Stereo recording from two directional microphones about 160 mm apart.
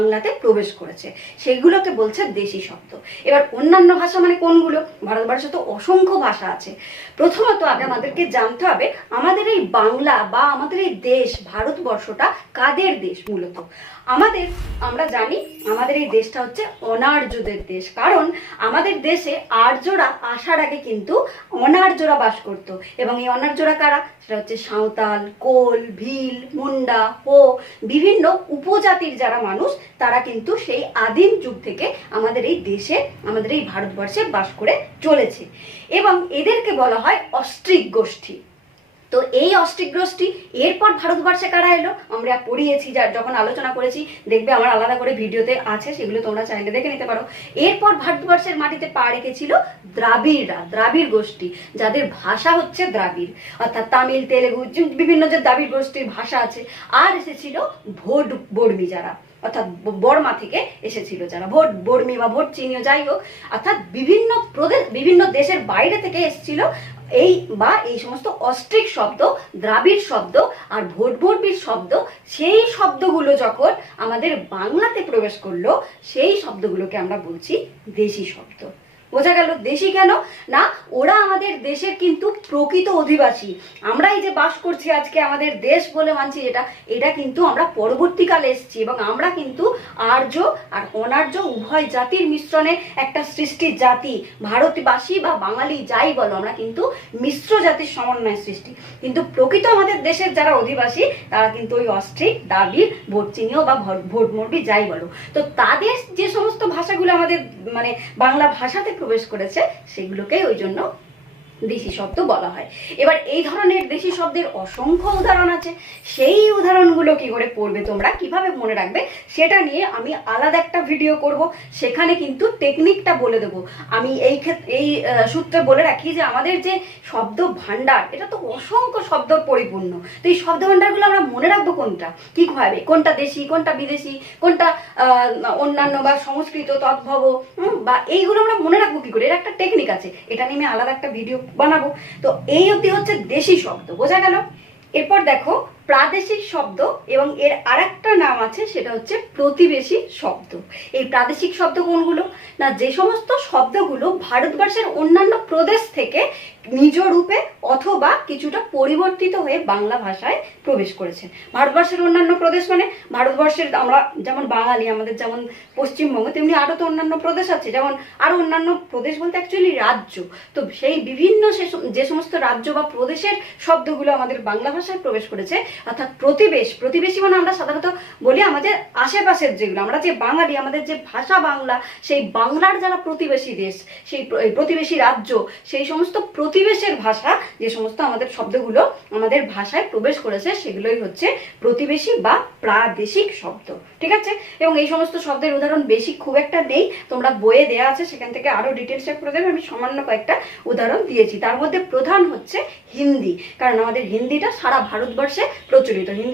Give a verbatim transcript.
বাংলাতে প্রবেশ করেছে সেইগুলোকে বলছে দেশি শব্দ। এবার অন্যান্য ভাষা মানে কোনগুলো? ভারতবর্ষে তো অসংখ্য ভাষা আছে। প্রথমত আগে আমাদেরকে জানতে হবে আমাদের এই বাংলা বা আমাদের এই দেশ ভারতবর্ষটা কাদের দেশ? মূলত আমাদের, আমরা জানি আমাদের এই দেশটা হচ্ছে অনার্যদের দেশ, কারণ আমাদের দেশে আর্যরা আসার আগে কিন্তু অনার্যরা বাস করত। এবং এই অনার্যরা কারা? সেটা হচ্ছে সাঁওতাল, কোল, ভিল, মুন্ডা ও বিভিন্ন উপজাতির যারা মানুষ, তারা কিন্তু সেই আদিম যুগ থেকে আমাদের এই দেশে, আমাদের এই ভারতবর্ষে বাস করে চলেছে। এবং এদেরকে বলা হয় অস্ট্রিক গোষ্ঠী। তো এই অস্ট্রিক গোষ্ঠী এরপর ভারতবর্ষে কারা এলো আমরা পড়িয়েছি, যার যখন আলোচনা করেছি দেখবে আমার আলাদা করে ভিডিওতে আছে, সেগুলো তোমরা চাইলে দেখে নিতে পারো। এরপর ভারতবর্ষের মাটিতে পা রেখেছিল দ্রাবিড়রা, দ্রাবিড় গোষ্ঠী, যাদের ভাষা হচ্ছে দ্রাবিড়, অর্থাৎ তামিল, তেলেগু, বিভিন্ন যে দ্রাবিড় গোষ্ঠীর ভাষা আছে। আর এসেছিল ভোট বর্মী, যারা অর্থাৎ বর্মা থেকে এসেছিল, যারা ভোট বর্মী বা ভোট চিনীয় যাই হোক, অর্থাৎ বিভিন্ন প্রদেশ, বিভিন্ন দেশের বাইরে থেকে এসেছিল এই বা এই সমস্ত অস্ট্রিক শব্দ, দ্রাবিড় শব্দ আর ভোটবর্মীর শব্দ, সেই শব্দগুলো যখন আমাদের বাংলাতে প্রবেশ করলো সেই শব্দগুলোকে আমরা বলছি দেশি শব্দ। বোঝা গেল? দেশি কেন না, ওরা আমাদের দেশের কিন্তু প্রকৃত অধিবাসী। আমরা এই যে বাস করছি আজকে আমাদের দেশ বলে মানছি যেটা, এটা কিন্তু আমরা পরবর্তীকালে এসেছি এবং আমরা কিন্তু আর্য আর অনার্য উভয় জাতির মিশ্রণে একটা সৃষ্টি জাতি। ভারতবাসী বা বাঙালি যাই বলো, আমরা কিন্তু মিশ্র জাতির সমন্বয়ের সৃষ্টি। কিন্তু প্রকৃত আমাদের দেশের যারা অধিবাসী তারা কিন্তু ওই অস্ট্রিক, দ্রাবিড়, ভোটচিনীয় বা ভোটবর্মী যাই বলো। তো তাদের যে সমস্ত ভাষাগুলো আমাদের মানে বাংলা ভাষাতে প্রবেশ করেছে সেগুলোকেই ওই জন্য দেশি শব্দ বলা হয়। এবার এই ধরনের দেশি শব্দের অসংখ্য উদাহরণ আছে, সেই উদাহরণগুলো কি করে পড়বে তোমরা, কিভাবে মনে রাখবে, সেটা নিয়ে আমি আলাদা একটা ভিডিও করব। সেখানে কিন্তু টেকনিকটা বলে দেবো। আমি এই ক্ষেত্রে এই সূত্রে বলে রাখি যে আমাদের যে শব্দ ভান্ডার, এটা তো অসংখ্য শব্দ পরিপূর্ণ। তো এই শব্দ ভান্ডারগুলো আমরা মনে রাখবো কোনটা, কিভাবে, কোনটা দেশি, কোনটা বিদেশি, কোনটা অন্যান্য বা সংস্কৃত, তদ্ভব বা এইগুলো আমরা মনে রাখবো কি করে, এর একটা টেকনিক আছে। এটা নিয়ে আমি আলাদা একটা ভিডিও বানাবো। তো এই অবধি হচ্ছে দেশি শব্দ, বোঝা গেল? এরপর দেখো প্রাদেশিক শব্দ, এবং এর আরেকটা নাম আছে সেটা হচ্ছে প্রতিবেশী শব্দ। এই প্রাদেশিক শব্দ কোনগুলো না, যে সমস্ত শব্দগুলো ভারতবর্ষের অন্যান্য প্রদেশ থেকে নিজ রূপে অথবা কিছুটা পরিবর্তিত হয়ে বাংলা ভাষায় প্রবেশ করেছে। ভারতবর্ষের অন্যান্য প্রদেশ মানে ভারতবর্ষের, আমরা যেমন বাঙালি, আমাদের যেমন পশ্চিমবঙ্গ, তেমনি আরো তো অন্যান্য প্রদেশ আছে, যেমন আরো অন্যান্য প্রদেশ বলতে অ্যাকচুয়ালি রাজ্য। তো সেই বিভিন্ন যে সমস্ত রাজ্য বা প্রদেশের শব্দগুলো আমাদের বাংলা ভাষায় প্রবেশ করেছে, অর্থাৎ প্রতিবেশ, প্রতিবেশী মানে আমরা সাধারণত বলি আমাদের আশেপাশের যেগুলো, আমরা যে বাঙালি, আমাদের যে ভাষা বাংলা, সেই বাংলার যারা প্রতিবেশী দেশ, সেই প্রতিবেশী রাজ্য, সেই সমস্ত প্রতিবেশের ভাষা, যে সমস্ত আমাদের শব্দগুলো আমাদের ভাষায় প্রবেশ করেছে সেগুলোই হচ্ছে প্রতিবেশী বা প্রাদেশিক শব্দ। ঠিক আছে? এবং এই সমস্ত শব্দের উদাহরণ বেশি খুব একটা নেই, তোমরা বইয়ে দেওয়া আছে, সেখান থেকে আরো ডিটেলসে করে দেবে। আমি সামান্য কয়েকটা উদাহরণ দিয়েছি, তার মধ্যে প্রধান হচ্ছে হিন্দি, কারণ আমাদের হিন্দিটা সারা ভারতবর্ষে প্রচলিত। হিন্দি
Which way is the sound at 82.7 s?
15° right (ahead or behind).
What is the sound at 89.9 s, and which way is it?
A woman's voice, 10° right (ahead or behind).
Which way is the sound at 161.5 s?
10° right (ahead or behind).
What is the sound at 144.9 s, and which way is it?
Speech, 10° right (ahead or behind).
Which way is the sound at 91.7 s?
15° right (ahead or behind).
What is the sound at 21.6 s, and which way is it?
Speech, 15° right (ahead or behind).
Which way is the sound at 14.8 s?
15° right (ahead or behind).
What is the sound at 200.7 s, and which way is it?
Speech, 10° right (ahead or behind).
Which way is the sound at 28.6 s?
15° right (ahead or behind).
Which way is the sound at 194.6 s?
10° right (ahead or behind).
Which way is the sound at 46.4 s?
15° right (ahead or behind).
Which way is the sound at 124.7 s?
10° right (ahead or behind).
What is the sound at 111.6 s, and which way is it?
A woman's voice, 10° right (ahead or behind).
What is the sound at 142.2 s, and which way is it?
Speech, 10° right (ahead or behind).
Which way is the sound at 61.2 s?
10° right (ahead or behind).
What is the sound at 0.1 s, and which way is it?
Speech, 15° right (ahead or behind).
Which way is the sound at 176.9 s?
15° right (ahead or behind).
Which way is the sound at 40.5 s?
15° right (ahead or behind).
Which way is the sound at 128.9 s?
15° right (ahead or behind).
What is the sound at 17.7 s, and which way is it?
Speech, 10° right (ahead or behind).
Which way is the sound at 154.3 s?
10° right (ahead or behind).